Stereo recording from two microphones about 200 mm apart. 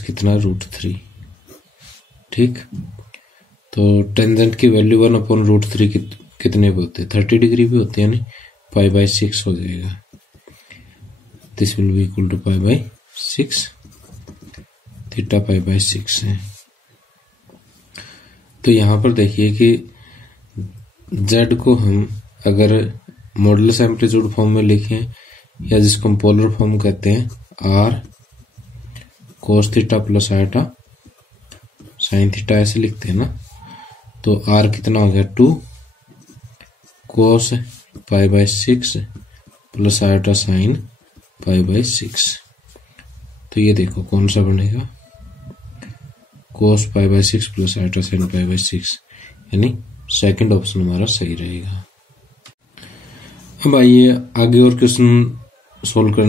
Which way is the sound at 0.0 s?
40° left (ahead or behind).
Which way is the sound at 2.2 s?
40° left (ahead or behind).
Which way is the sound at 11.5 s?
40° left (ahead or behind).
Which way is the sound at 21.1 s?
40° left (ahead or behind).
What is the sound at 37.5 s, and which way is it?
Speech, 40° left (ahead or behind).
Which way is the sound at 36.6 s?
40° left (ahead or behind).